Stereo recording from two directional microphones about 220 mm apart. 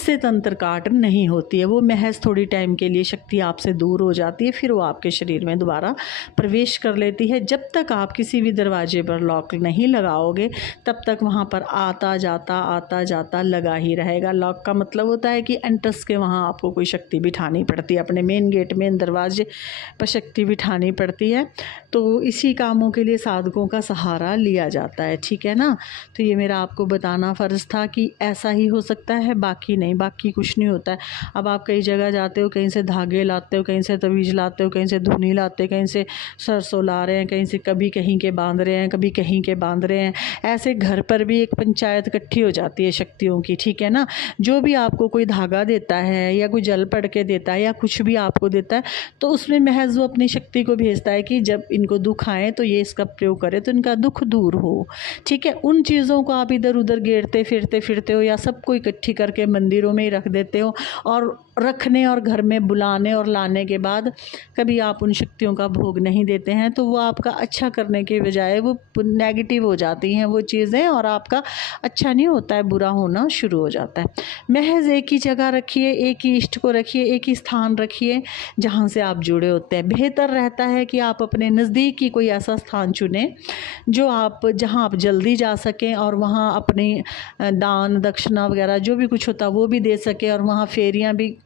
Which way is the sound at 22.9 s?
40° left (ahead or behind).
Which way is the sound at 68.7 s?
45° left (ahead or behind).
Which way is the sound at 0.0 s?
50° left (ahead or behind).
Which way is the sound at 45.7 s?
45° left (ahead or behind).